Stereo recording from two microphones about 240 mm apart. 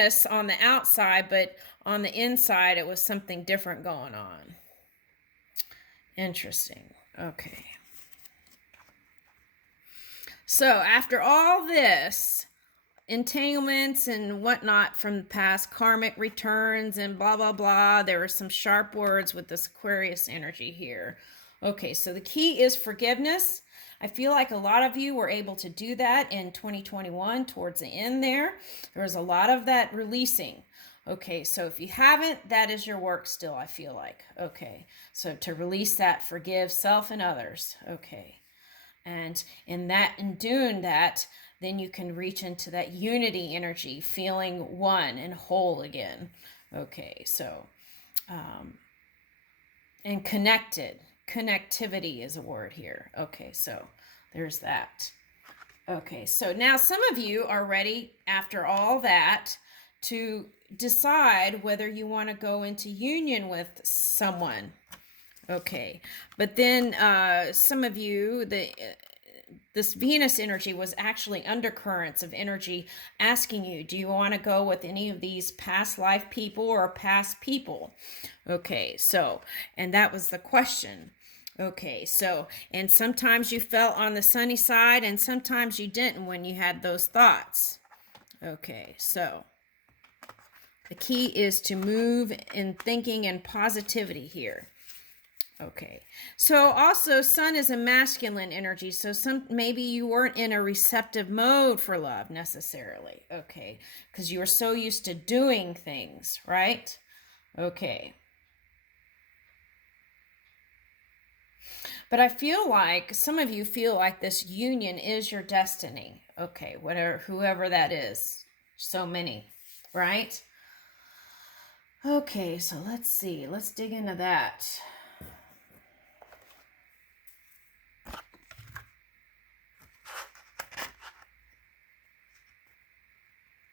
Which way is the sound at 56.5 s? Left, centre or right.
Left.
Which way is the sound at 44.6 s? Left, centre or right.
Left.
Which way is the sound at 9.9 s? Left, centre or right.
Left.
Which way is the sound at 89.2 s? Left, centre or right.
Left.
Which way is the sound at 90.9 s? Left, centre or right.
Left.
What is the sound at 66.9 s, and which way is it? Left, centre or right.
Speech, left.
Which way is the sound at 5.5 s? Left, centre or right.
Left.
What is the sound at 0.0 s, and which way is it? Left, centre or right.
Speech, left.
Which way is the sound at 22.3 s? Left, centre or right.
Left.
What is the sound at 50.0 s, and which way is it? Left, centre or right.
A woman's voice, left.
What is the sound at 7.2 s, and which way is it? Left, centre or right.
Speech, left.